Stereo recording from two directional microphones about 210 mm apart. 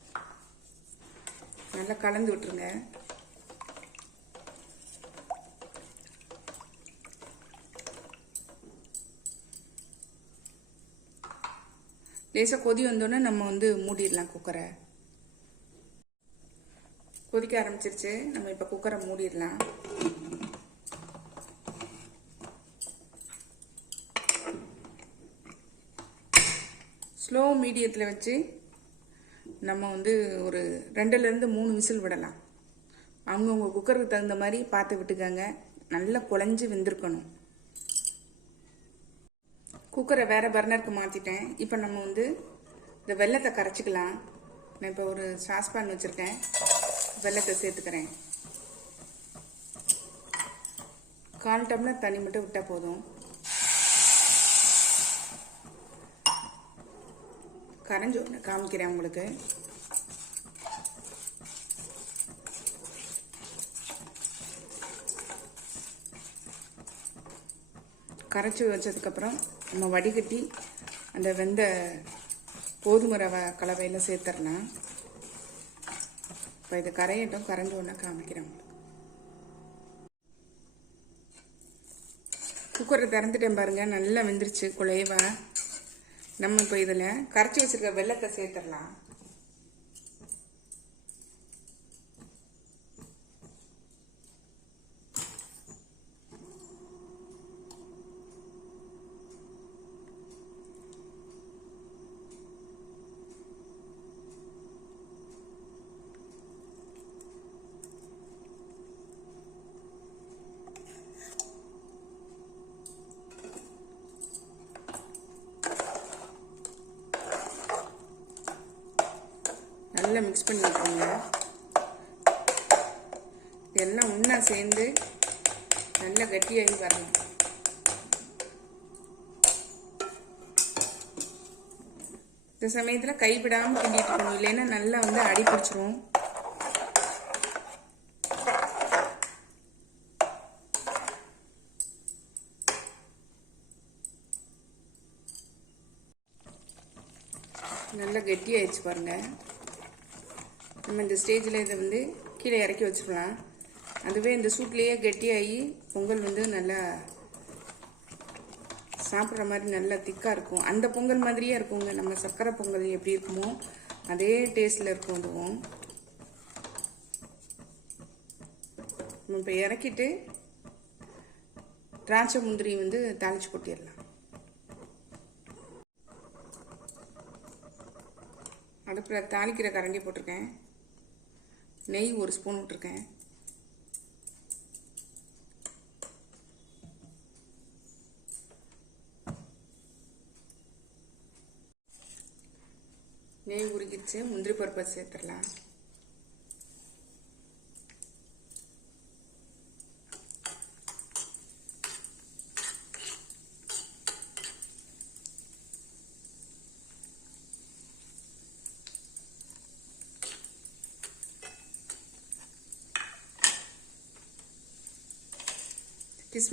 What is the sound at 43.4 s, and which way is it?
A woman's voice, 45° right (ahead or behind).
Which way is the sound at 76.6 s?
50° right (ahead or behind).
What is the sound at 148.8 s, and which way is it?
Speech, 40° right (ahead or behind).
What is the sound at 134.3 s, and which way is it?
A woman's voice, 50° right (ahead or behind).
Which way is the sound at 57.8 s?
50° right (ahead or behind).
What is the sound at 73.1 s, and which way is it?
A woman's voice, 45° right (ahead or behind).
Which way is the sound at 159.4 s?
50° right (ahead or behind).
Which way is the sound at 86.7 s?
50° right (ahead or behind).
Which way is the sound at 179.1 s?
55° right (ahead or behind).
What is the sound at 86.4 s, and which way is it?
A woman's voice, 45° right (ahead or behind).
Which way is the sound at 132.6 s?
50° right (ahead or behind).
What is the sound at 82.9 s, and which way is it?
A woman's voice, 50° right (ahead or behind).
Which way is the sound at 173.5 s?
40° right (ahead or behind).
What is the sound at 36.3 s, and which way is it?
A woman's voice, 45° right (ahead or behind).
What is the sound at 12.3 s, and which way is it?
Speech, 50° right (ahead or behind).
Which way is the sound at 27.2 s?
50° right (ahead or behind).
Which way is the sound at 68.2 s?
50° right (ahead or behind).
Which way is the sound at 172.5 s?
40° right (ahead or behind).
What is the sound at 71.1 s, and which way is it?
A woman's voice, 50° right (ahead or behind).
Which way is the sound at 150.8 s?
5° left (ahead or behind).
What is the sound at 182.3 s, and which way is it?
A woman's voice, 50° right (ahead or behind).